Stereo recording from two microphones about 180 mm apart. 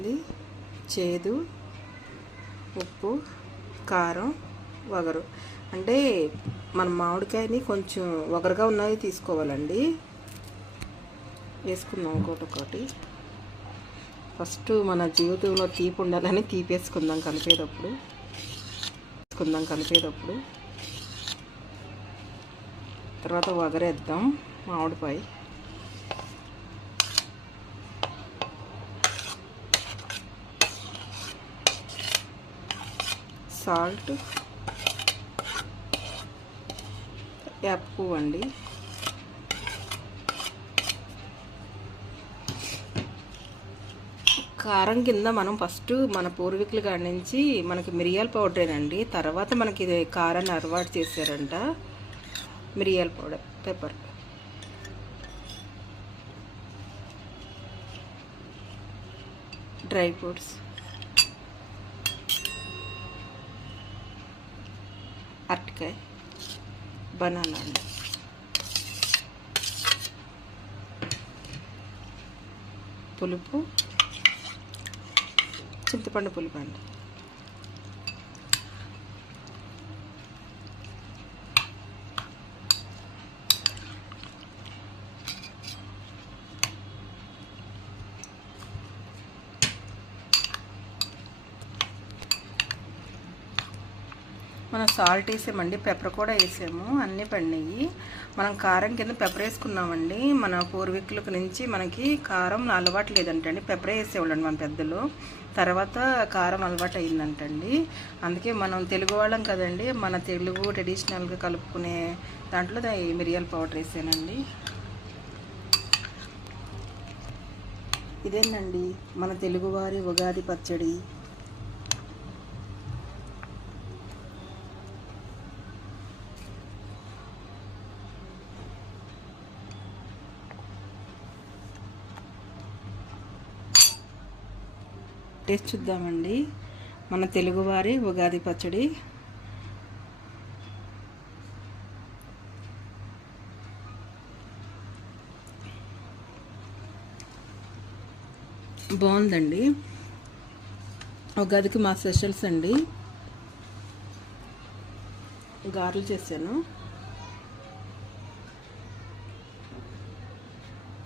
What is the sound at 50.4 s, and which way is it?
A woman's voice, 5° left (ahead or behind).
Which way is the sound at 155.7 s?
25° left (ahead or behind).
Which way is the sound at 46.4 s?
15° left (ahead or behind).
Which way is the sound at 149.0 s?
70° left (ahead or behind).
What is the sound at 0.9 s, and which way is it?
Speech, 20° left (ahead or behind).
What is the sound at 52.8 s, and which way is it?
A woman's voice, 10° left (ahead or behind).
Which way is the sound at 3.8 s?
15° left (ahead or behind).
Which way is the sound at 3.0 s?
Centre (ahead or behind).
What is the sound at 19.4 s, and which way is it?
Speech, 15° left (ahead or behind).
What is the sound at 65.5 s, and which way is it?
A woman's voice, 20° left (ahead or behind).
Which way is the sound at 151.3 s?
25° left (ahead or behind).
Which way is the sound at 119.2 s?
20° left (ahead or behind).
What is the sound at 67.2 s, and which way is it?
A woman's voice, 15° left (ahead or behind).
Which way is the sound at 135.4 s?
35° left (ahead or behind).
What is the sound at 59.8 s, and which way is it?
A woman's voice, 25° left (ahead or behind).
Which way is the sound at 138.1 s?
35° left (ahead or behind).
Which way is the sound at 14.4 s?
20° left (ahead or behind).